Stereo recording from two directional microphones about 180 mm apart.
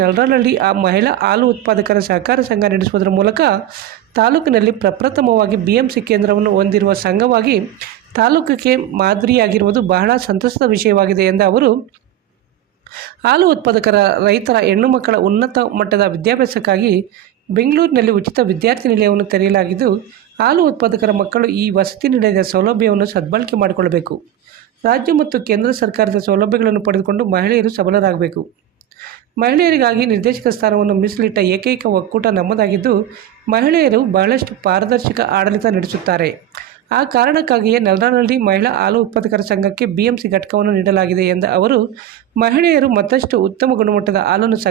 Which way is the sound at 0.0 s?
60° right (ahead or behind).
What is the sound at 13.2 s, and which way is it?
Speech, 60° right (ahead or behind).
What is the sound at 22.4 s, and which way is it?
Speech, 55° right (ahead or behind).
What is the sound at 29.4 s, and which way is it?
Speech, 60° right (ahead or behind).